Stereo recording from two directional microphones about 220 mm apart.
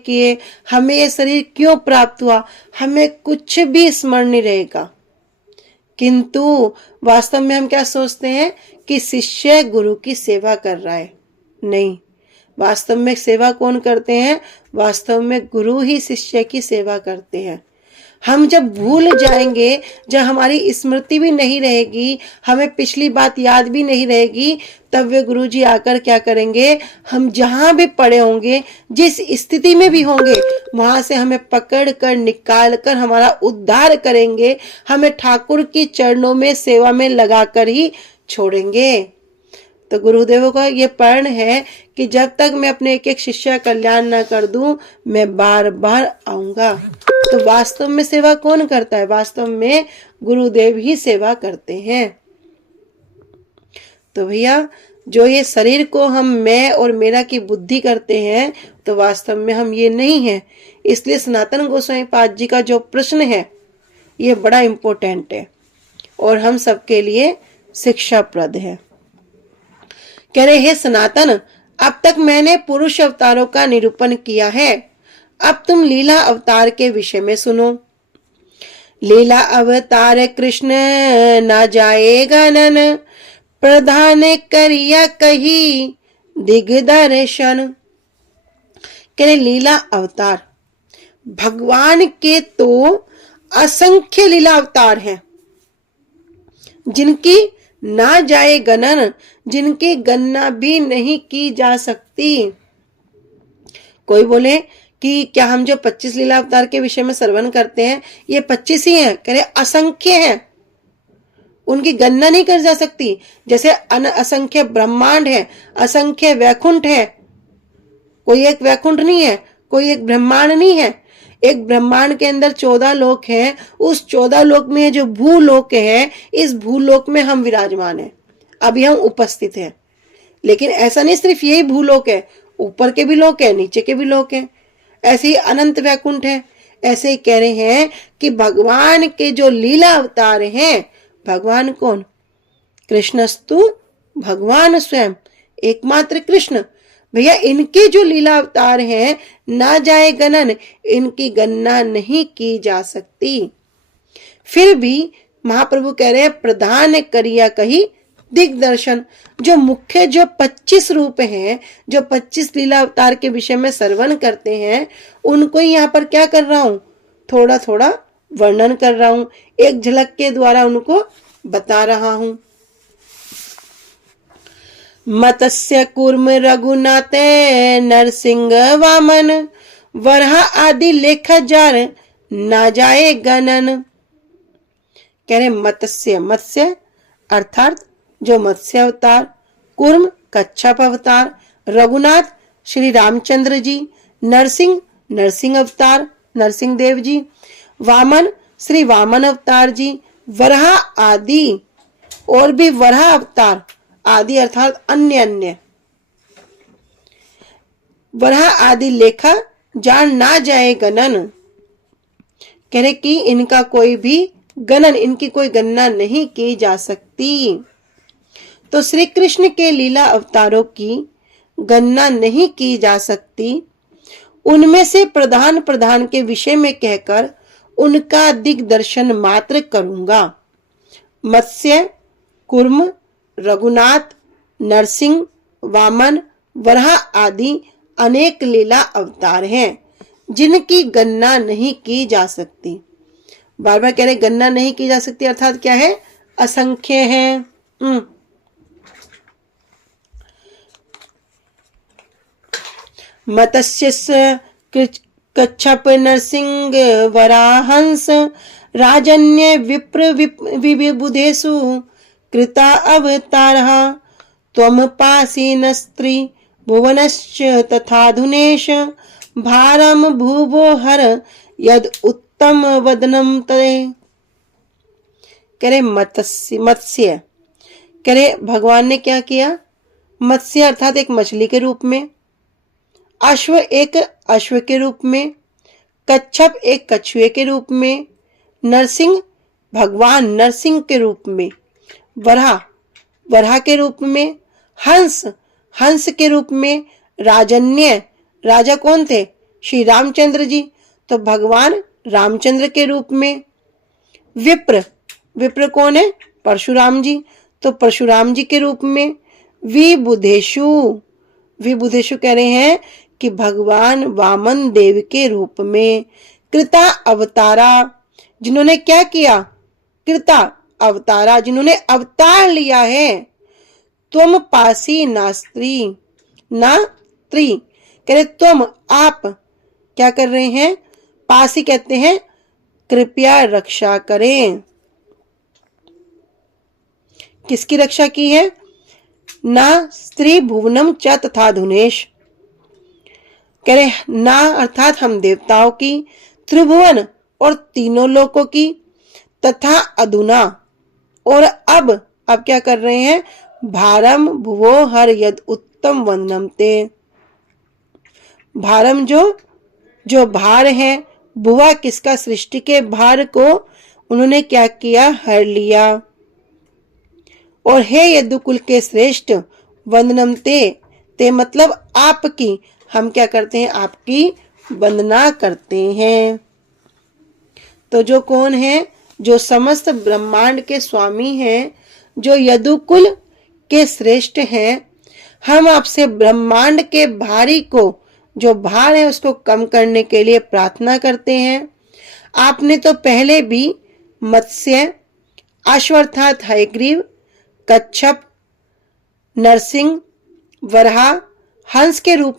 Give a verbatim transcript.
किए, हमें ये शरीर क्यों प्राप्त हुआ, हमें कुछ भी स्मरण नहीं रहेगा। किंतु वास्तव में हम क्या सोचते हैं कि शिष्य गुरु की सेवा कर रहा है। नहीं, वास्तव में सेवा कौन करते हैं? वास्तव में गुरु ही शिष्य की सेवा करते हैं। हम जब भूल जाएंगे, जब हमारी स्मृति भी नहीं रहेगी, हमें पिछली बात याद भी नहीं रहेगी, तब वे गुरु जी आकर क्या करेंगे, हम जहां भी पड़े होंगे, जिस स्थिति में भी होंगे, वहां से हमें पकड़ कर निकाल कर हमारा उद्धार करेंगे, हमें ठाकुर की चरणों में सेवा में लगाकर ही छोड़ेंगे। तो गुरुदेवों का ये प्रण है कि जब तक मैं अपने एक एक शिष्य का कल्याण न कर दूं, मैं बार बार आऊंगा। तो वास्तव में सेवा कौन करता है? वास्तव में गुरुदेव ही सेवा करते हैं। तो भैया, जो ये शरीर को हम मैं और मेरा की बुद्धि करते हैं, तो वास्तव में हम ये नहीं है। इसलिए सनातन गोस्वामी पाद जी का जो प्रश्न है, ये बड़ा इंपॉर्टेंट है और हम सबके लिए शिक्षाप्रद है। कह रहे हैं सनातन, अब तक मैंने पुरुष अवतारों का निरूपण किया है, अब तुम लीला अवतार के विषय में सुनो। लीला अवतार कृष्ण ना जाएगा नन, प्रधान करिया कही दिग्दर्शन। कह रहे लीला अवतार, भगवान के तो असंख्य लीला अवतार हैं, जिनकी ना जाए गणन, जिनकी गणना भी नहीं की जा सकती। कोई बोले कि क्या हम जो पच्चीस लीला अवतार के विषय में श्रवण करते हैं, ये पच्चीस ही हैं? कह रहे असंख्य हैं, उनकी गणना नहीं कर जा सकती। जैसे असंख्य ब्रह्मांड है, असंख्य वैकुंठ है, कोई एक वैकुंठ नहीं है, कोई एक ब्रह्मांड नहीं है। एक ब्रह्मांड के अंदर चौदह लोक हैं, उस चौदह लोक में जो भूलोक है, इस भूलोक में हम विराजमान हैं, अभी हम उपस्थित हैं। लेकिन ऐसा नहीं सिर्फ यही भूलोक है, ऊपर के भी लोक है, नीचे के भी लोक हैं, ऐसे ही अनंत वैकुंठ है। ऐसे ही कह रहे हैं कि भगवान के जो लीला अवतार हैं, भगवान कौन? कृष्णस्तु भगवान स्वयं, एकमात्र कृष्ण। भैया, इनके जो लीला अवतार हैं, ना जाए गणन, इनकी गणना नहीं की जा सकती। फिर भी महाप्रभु कह रहे हैं प्रधान करिया कही दिग्दर्शन। जो मुख्य जो पच्चीस रूप हैं, जो पच्चीस लीला अवतार के विषय में श्रवण करते हैं, उनको ही यहाँ पर क्या कर रहा हूं, थोड़ा थोड़ा वर्णन कर रहा हूं, एक झलक के द्वारा उनको बता रहा हूं। मत्स्य कूर्म रघुनाथ नरसिंह वामन, वरहा आदि लेख जार ना जाए गणन। कह रहे मत्स्य, मत्स्य अर्थात जो मत्स्य अवतार, कूर्म कच्छप अवतार, रघुनाथ श्री रामचंद्र जी, नरसिंह नरसिंह अवतार नरसिंह देव जी, वामन श्री वामन अवतार जी, वरहा आदि और भी वरहा अवतार, आदि अर्थात अन्य अन्य वराह आदि लेखा जान ना जाए गणन, कह रहे कि इनका कोई भी गणन, इनकी कोई गणना नहीं की जा सकती। तो श्री कृष्ण के लीला अवतारों की गणना नहीं की जा सकती। उनमें से प्रधान प्रधान के विषय में कहकर उनका दिग्दर्शन मात्र करूंगा। मत्स्य, कूर्म, रघुनाथ, नरसिंह, वामन, वराह आदि अनेक लीला अवतार हैं जिनकी गणना नहीं की जा सकती। बार बार कह रहे गणना नहीं की जा सकती, अर्थात क्या है, असंख्य है। मत्स्य, कच्छप, नरसिंह, वराहंस, राजन्य, विप्र, विबुधेषु कृता अवतारः, त्वमपासीन स्त्री भुवनश्च तथाधुनेश, भारम भुवो हर यद उत्तम वदनम तरे। करे मत्स्य, मत्स्य करे भगवान ने क्या किया, मत्स्य अर्थात एक मछली के रूप में, अश्व एक अश्व के रूप में, कच्छप एक कछुए के रूप में, नरसिंह भगवान नरसिंह के रूप में, वराह वराह के रूप में, हंस हंस के रूप में, राजन्य राजा कौन थे, श्री रामचंद्र जी, तो भगवान रामचंद्र के रूप में, विप्र विप्र कौन है, परशुराम जी, तो परशुराम जी के रूप में, विबुधेषु विबुधेषु कह रहे हैं कि भगवान वामन देव के रूप में, कृता अवतारा जिन्होंने क्या किया, कृता अवतारा जिन्होंने अवतार लिया है, त्वम पासी नास्त्री ना त्री कह रहे तुम आप क्या कर रहे हैं, पासी कहते हैं कृपया रक्षा करें। किसकी रक्षा की है, ना स्त्री भुवनम च तथा धुनेश, कह रहे ना अर्थात हम देवताओं की, त्रिभुवन और तीनों लोकों की, तथा अधुना और अब अब क्या कर रहे हैं, भारम भुवो हर यद उत्तम वंदनम ते, भारम जो जो भार है, भुवा किसका, सृष्टि के भार को उन्होंने क्या किया, हर लिया। और हे यदुकुल के श्रेष्ठ, वंदनम ते ते मतलब आपकी, हम क्या करते हैं, आपकी वंदना करते हैं। तो जो कौन है, जो समस्त ब्रह्मांड के स्वामी हैं, जो यदुकुल के श्रेष्ठ हैं, हम आपसे ब्रह्मांड के भारी को, जो भार है उसको कम करने के लिए प्रार्थना करते हैं। आपने तो पहले भी मत्स्य, अश्व अर्थात हयग्रीव, कच्छप, नरसिंह, वराह, हंस के रूप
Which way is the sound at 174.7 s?
30° right (ahead or behind).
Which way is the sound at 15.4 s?
40° right (ahead or behind).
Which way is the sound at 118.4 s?
30° right (ahead or behind).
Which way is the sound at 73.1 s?
50° right (ahead or behind).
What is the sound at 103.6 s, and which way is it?
A woman's voice, 30° right (ahead or behind).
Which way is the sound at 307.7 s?
30° right (ahead or behind).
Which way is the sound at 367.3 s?
30° right (ahead or behind).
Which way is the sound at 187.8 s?
35° right (ahead or behind).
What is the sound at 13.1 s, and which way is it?
Speech, 30° right (ahead or behind).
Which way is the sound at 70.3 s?
35° right (ahead or behind).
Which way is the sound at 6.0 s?
30° right (ahead or behind).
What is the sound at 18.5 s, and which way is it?
A woman's voice, 40° right (ahead or behind).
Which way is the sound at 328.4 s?
25° right (ahead or behind).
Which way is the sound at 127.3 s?
30° right (ahead or behind).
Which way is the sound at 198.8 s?
40° right (ahead or behind).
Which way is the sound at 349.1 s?
30° right (ahead or behind).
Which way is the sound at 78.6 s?
30° right (ahead or behind).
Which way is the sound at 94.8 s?
40° right (ahead or behind).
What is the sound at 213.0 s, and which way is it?
Speech, 30° right (ahead or behind).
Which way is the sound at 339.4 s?
30° right (ahead or behind).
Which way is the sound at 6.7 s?
25° right (ahead or behind).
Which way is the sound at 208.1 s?
30° right (ahead or behind).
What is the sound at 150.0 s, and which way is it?
A woman's voice, 30° right (ahead or behind).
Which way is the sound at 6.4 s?
45° right (ahead or behind).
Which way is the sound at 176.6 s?
30° right (ahead or behind).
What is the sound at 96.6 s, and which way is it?
A woman's voice, 35° right (ahead or behind).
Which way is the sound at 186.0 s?
30° right (ahead or behind).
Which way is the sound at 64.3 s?
35° right (ahead or behind).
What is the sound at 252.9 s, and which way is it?
Speech, 30° right (ahead or behind).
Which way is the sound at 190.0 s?
30° right (ahead or behind).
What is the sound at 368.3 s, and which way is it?
A woman's voice, 25° right (ahead or behind).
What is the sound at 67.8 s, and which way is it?
Speech, 25° right (ahead or behind).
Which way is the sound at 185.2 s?
30° right (ahead or behind).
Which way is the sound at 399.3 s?
30° right (ahead or behind).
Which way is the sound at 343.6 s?
25° right (ahead or behind).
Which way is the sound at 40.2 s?
25° right (ahead or behind).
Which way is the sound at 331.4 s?
25° right (ahead or behind).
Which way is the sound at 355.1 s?
25° right (ahead or behind).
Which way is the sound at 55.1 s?
30° right (ahead or behind).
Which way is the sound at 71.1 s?
30° right (ahead or behind).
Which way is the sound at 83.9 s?
35° right (ahead or behind).